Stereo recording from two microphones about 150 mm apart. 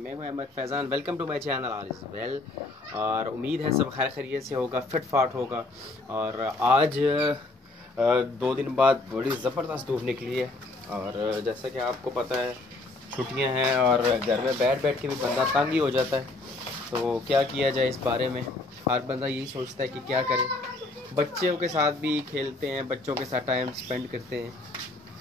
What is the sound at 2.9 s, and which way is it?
Speech, 15° right (ahead or behind).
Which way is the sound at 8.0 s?
5° right (ahead or behind).